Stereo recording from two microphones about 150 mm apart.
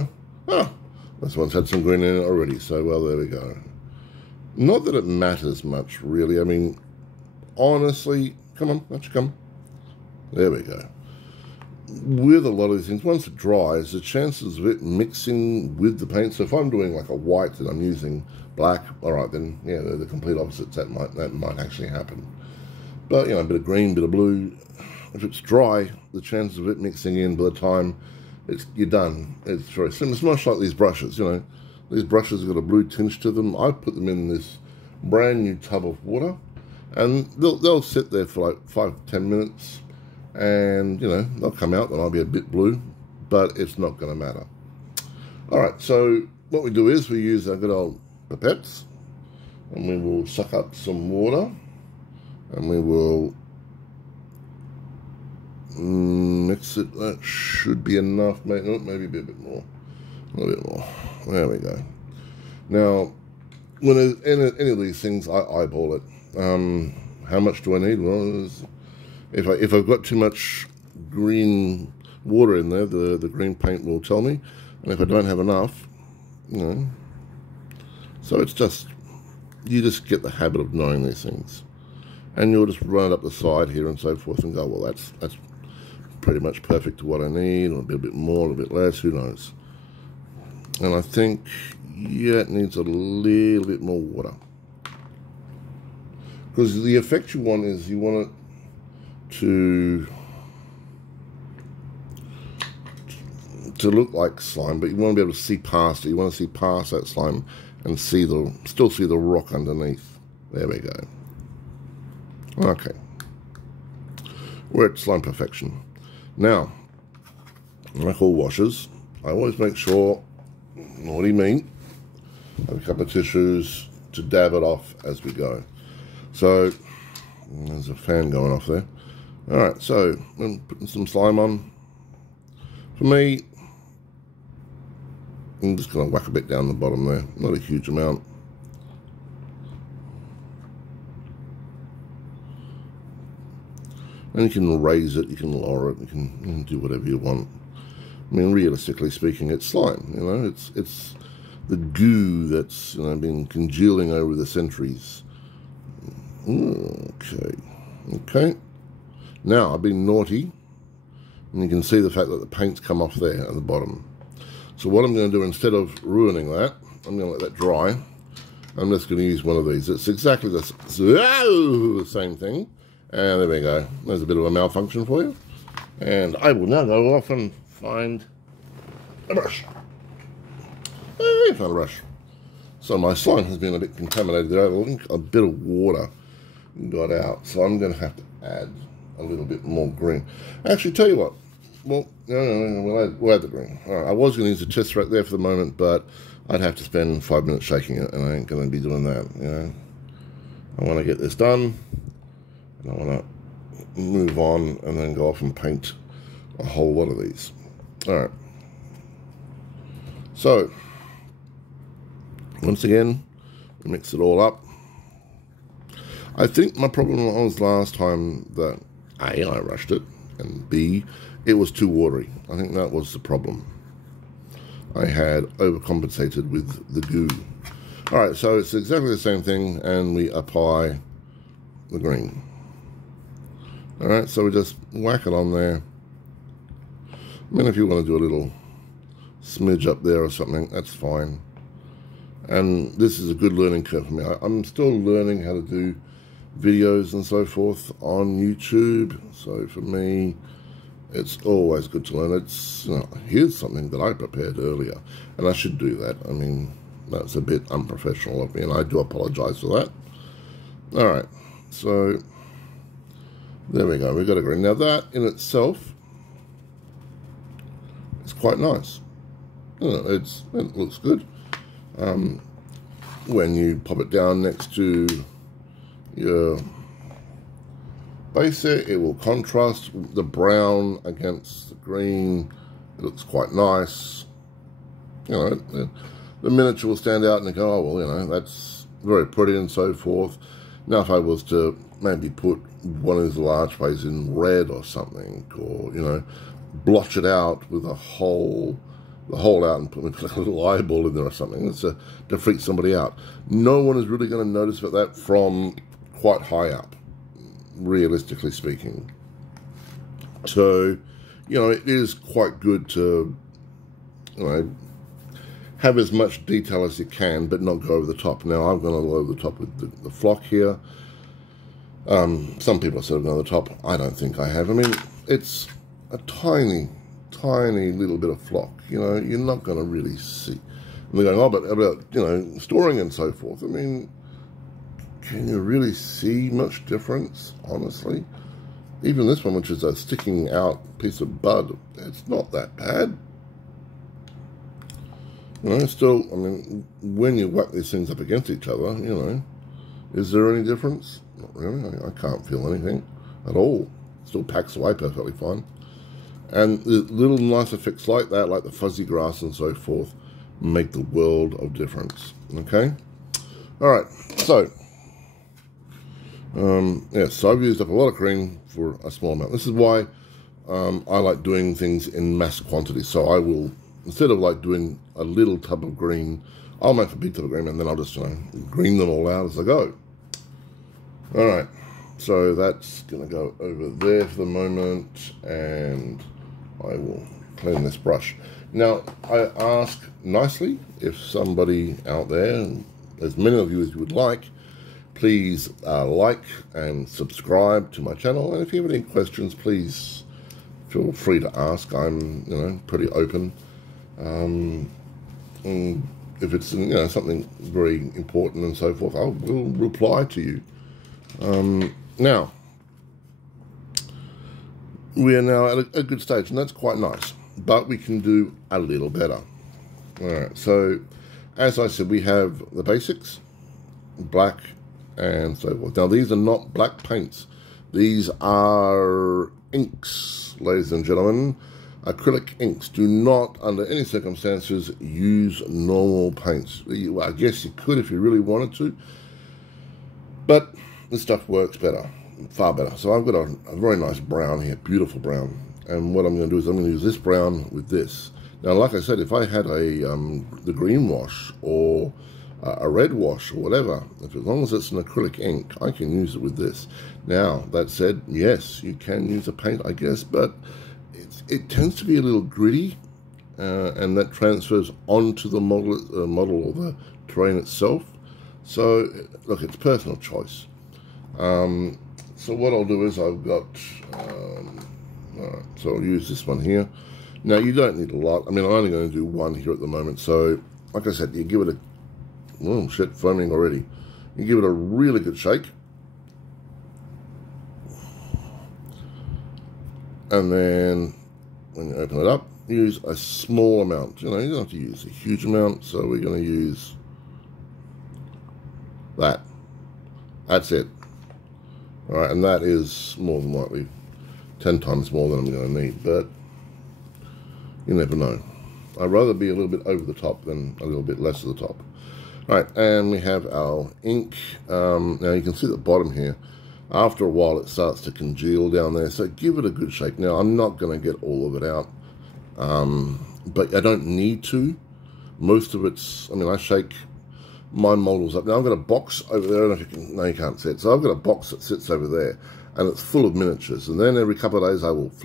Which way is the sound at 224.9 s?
60° left (ahead or behind).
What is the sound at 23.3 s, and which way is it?
Speech, 50° left (ahead or behind).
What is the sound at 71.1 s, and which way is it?
Speech, 35° left (ahead or behind).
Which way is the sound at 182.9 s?
40° left (ahead or behind).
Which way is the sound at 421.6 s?
50° left (ahead or behind).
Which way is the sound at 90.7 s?
50° left (ahead or behind).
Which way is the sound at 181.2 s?
40° left (ahead or behind).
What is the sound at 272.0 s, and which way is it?
Speech, 50° left (ahead or behind).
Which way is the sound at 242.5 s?
55° left (ahead or behind).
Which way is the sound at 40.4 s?
70° left (ahead or behind).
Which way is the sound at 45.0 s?
60° left (ahead or behind).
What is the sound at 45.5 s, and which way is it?
Speech, 60° left (ahead or behind).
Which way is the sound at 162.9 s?
50° left (ahead or behind).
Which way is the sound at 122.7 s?
45° left (ahead or behind).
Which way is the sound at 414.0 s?
60° left (ahead or behind).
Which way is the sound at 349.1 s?
45° left (ahead or behind).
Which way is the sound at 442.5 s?
45° left (ahead or behind).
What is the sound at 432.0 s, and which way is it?
Speech, 30° left (ahead or behind).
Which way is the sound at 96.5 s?
60° left (ahead or behind).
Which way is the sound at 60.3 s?
55° left (ahead or behind).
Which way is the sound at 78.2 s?
55° left (ahead or behind).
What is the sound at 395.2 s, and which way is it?
Speech, 55° left (ahead or behind).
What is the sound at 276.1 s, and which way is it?
Speech, 40° left (ahead or behind).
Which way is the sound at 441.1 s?
45° left (ahead or behind).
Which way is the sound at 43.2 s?
55° left (ahead or behind).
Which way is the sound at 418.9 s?
60° left (ahead or behind).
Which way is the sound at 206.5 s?
75° left (ahead or behind).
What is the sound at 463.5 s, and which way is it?
Speech, 50° left (ahead or behind).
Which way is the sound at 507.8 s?
40° left (ahead or behind).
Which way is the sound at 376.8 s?
50° left (ahead or behind).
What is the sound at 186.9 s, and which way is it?
Speech, 70° left (ahead or behind).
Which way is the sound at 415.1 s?
55° left (ahead or behind).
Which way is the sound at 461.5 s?
45° left (ahead or behind).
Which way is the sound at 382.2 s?
50° left (ahead or behind).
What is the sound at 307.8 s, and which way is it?
Speech, 40° left (ahead or behind).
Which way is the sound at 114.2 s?
60° left (ahead or behind).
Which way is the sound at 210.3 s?
55° left (ahead or behind).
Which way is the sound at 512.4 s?
45° left (ahead or behind).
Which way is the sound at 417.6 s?
65° left (ahead or behind).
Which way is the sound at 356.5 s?
45° left (ahead or behind).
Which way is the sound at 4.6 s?
65° left (ahead or behind).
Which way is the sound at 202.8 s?
90° left.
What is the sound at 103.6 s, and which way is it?
Speech, 45° left (ahead or behind).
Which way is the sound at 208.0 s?
55° left (ahead or behind).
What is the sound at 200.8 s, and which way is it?
Speech, 90° left.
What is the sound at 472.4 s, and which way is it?
Speech, 90° left.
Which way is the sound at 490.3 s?
40° left (ahead or behind).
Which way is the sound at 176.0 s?
55° left (ahead or behind).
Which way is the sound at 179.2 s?
60° left (ahead or behind).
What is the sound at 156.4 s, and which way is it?
Speech, 45° left (ahead or behind).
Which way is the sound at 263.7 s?
30° left (ahead or behind).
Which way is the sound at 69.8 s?
70° left (ahead or behind).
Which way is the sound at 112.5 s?
60° left (ahead or behind).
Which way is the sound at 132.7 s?
50° left (ahead or behind).